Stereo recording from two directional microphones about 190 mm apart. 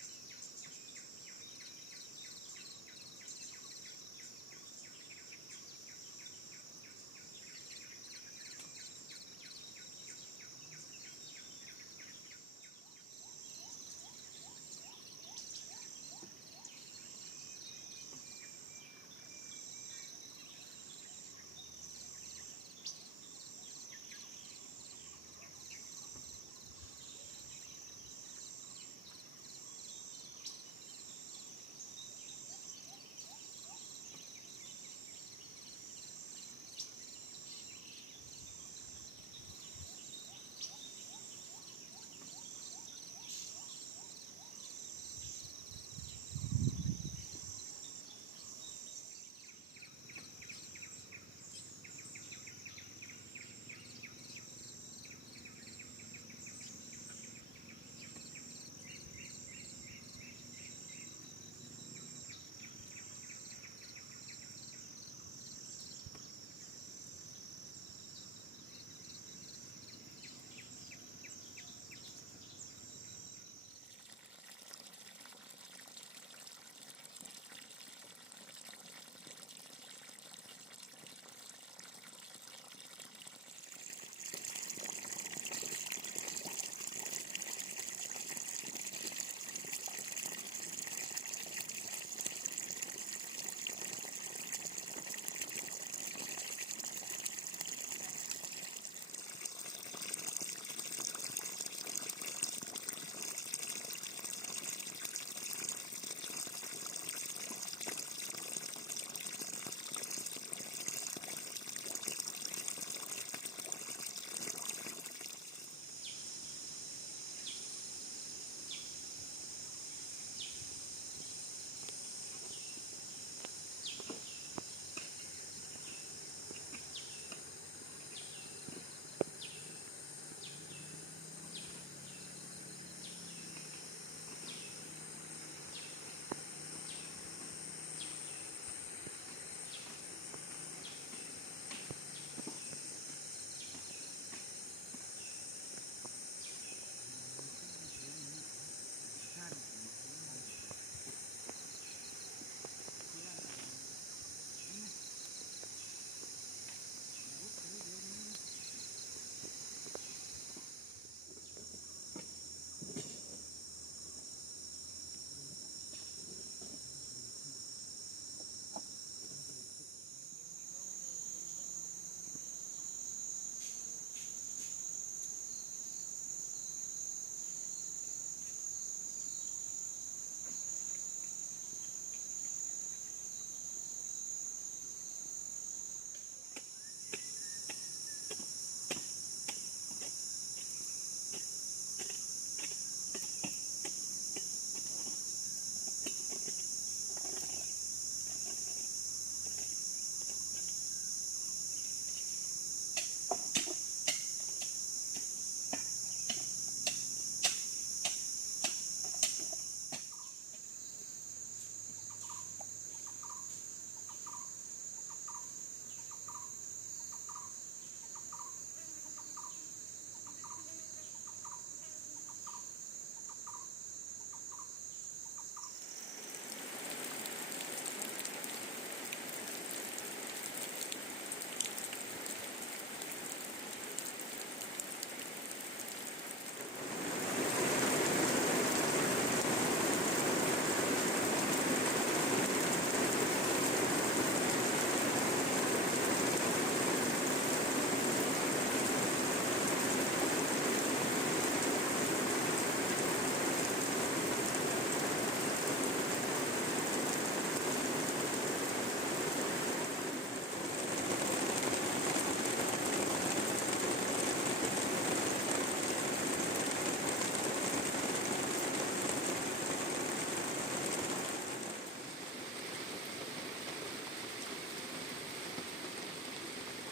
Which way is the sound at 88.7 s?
25° right (ahead or behind).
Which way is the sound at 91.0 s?
25° right (ahead or behind).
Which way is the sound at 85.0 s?
25° right (ahead or behind).